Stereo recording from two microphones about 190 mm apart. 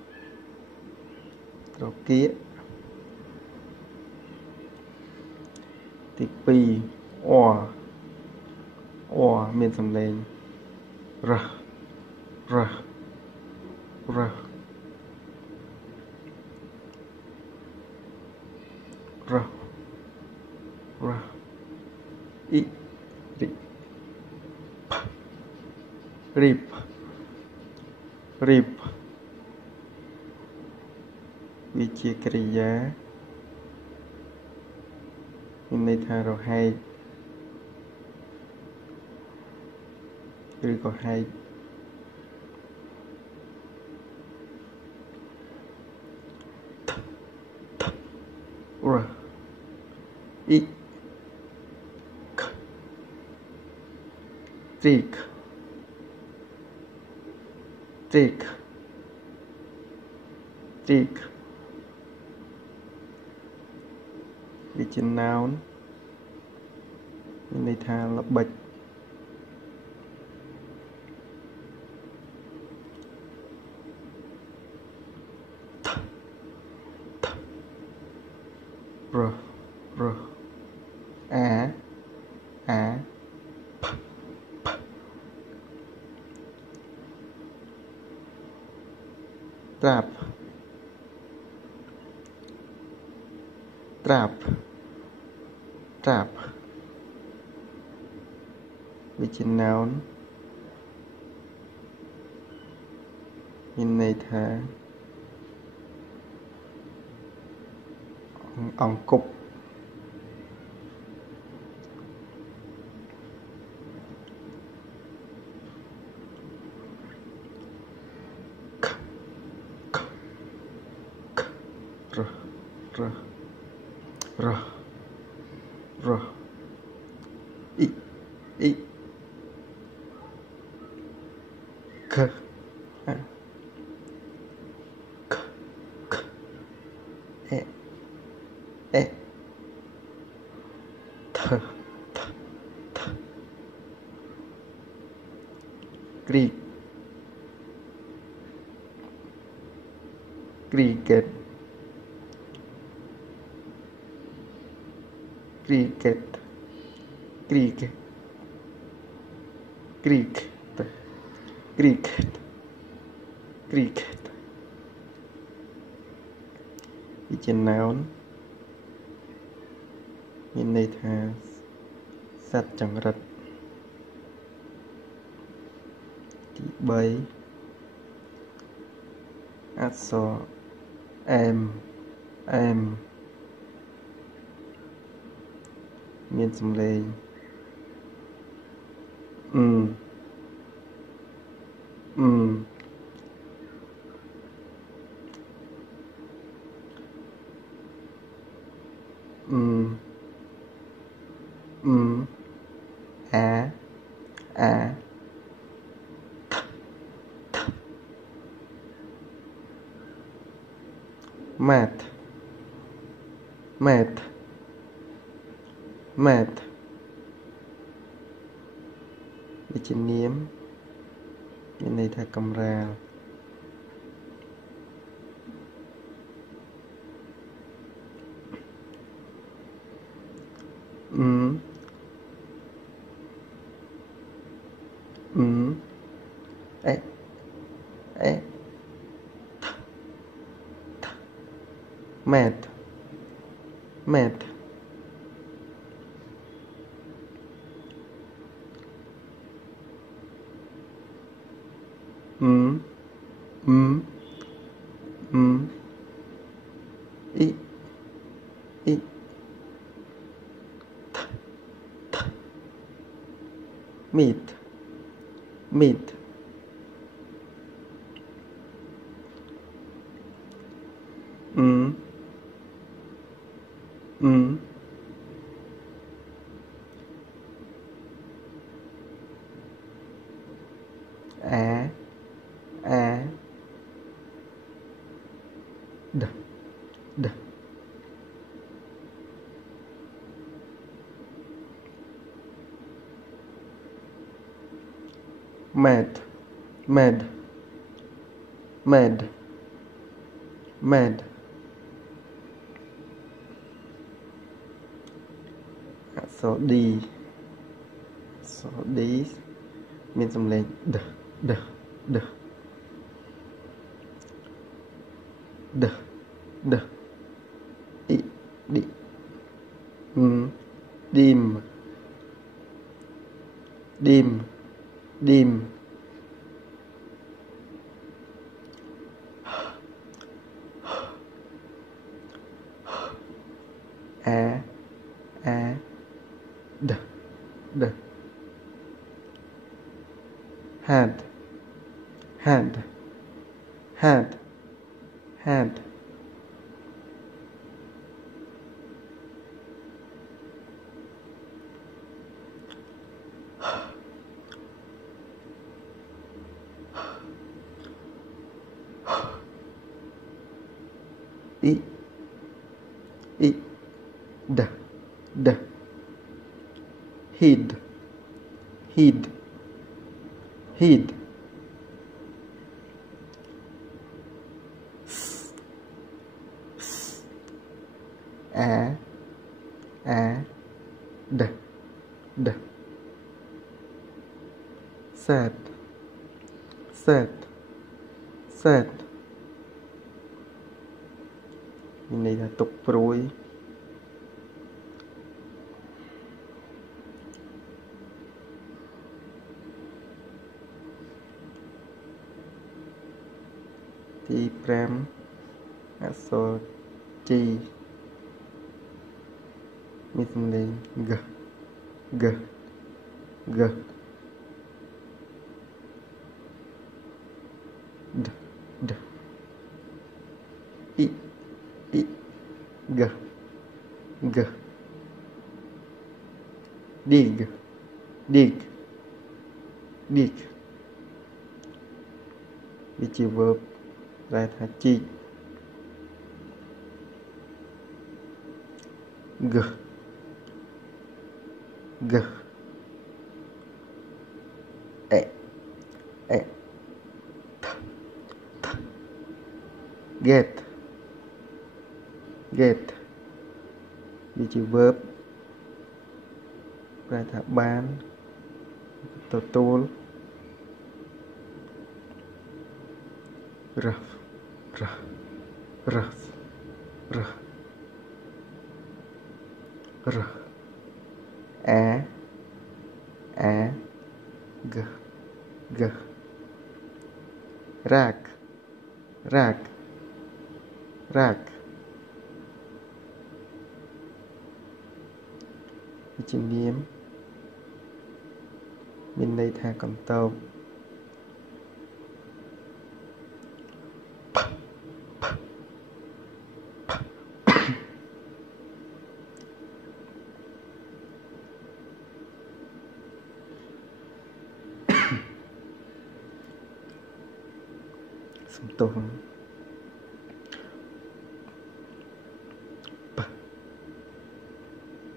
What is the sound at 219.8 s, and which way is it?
Speech, 15° right (ahead or behind).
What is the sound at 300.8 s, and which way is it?
A man's voice, 15° right (ahead or behind).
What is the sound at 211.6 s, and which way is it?
Speech, 15° right (ahead or behind).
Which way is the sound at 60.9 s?
15° right (ahead or behind).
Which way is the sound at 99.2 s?
15° right (ahead or behind).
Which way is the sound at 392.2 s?
10° right (ahead or behind).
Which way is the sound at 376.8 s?
10° right (ahead or behind).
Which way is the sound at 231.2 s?
5° right (ahead or behind).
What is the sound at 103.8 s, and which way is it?
Speech, 15° right (ahead or behind).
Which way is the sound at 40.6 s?
15° right (ahead or behind).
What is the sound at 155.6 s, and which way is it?
Speech, 15° right (ahead or behind).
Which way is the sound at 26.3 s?
10° right (ahead or behind).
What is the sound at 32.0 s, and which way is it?
Speech, 15° right (ahead or behind).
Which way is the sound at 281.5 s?
20° right (ahead or behind).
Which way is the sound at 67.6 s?
15° right (ahead or behind).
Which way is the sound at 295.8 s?
15° right (ahead or behind).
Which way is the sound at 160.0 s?
15° right (ahead or behind).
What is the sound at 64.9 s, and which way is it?
Speech, 15° right (ahead or behind).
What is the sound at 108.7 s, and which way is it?
Speech, 20° right (ahead or behind).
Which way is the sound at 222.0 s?
15° right (ahead or behind).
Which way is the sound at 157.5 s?
20° right (ahead or behind).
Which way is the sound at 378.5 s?
20° right (ahead or behind).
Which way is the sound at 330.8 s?
15° right (ahead or behind).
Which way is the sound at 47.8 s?
15° right (ahead or behind).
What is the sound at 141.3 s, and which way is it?
Music, 20° right (ahead or behind).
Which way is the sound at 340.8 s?
15° right (ahead or behind).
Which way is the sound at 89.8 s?
15° right (ahead or behind).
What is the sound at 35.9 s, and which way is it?
Speech, 10° right (ahead or behind).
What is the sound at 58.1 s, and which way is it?
Speech, 15° right (ahead or behind).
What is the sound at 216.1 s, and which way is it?
Speech, 15° right (ahead or behind).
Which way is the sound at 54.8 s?
15° right (ahead or behind).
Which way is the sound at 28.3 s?
15° right (ahead or behind).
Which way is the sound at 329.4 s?
15° right (ahead or behind).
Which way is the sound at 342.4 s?
15° right (ahead or behind).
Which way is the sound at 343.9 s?
15° right (ahead or behind).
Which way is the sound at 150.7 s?
15° right (ahead or behind).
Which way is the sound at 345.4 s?
15° right (ahead or behind).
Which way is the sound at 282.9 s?
20° right (ahead or behind).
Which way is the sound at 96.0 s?
15° right (ahead or behind).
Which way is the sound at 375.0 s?
15° right (ahead or behind).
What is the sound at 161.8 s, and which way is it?
Speech, 20° right (ahead or behind).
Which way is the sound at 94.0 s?
15° right (ahead or behind).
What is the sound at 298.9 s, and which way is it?
Speech, 20° right (ahead or behind).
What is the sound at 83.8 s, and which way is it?
Dog, 15° right (ahead or behind).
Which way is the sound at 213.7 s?
15° right (ahead or behind).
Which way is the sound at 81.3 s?
20° right (ahead or behind).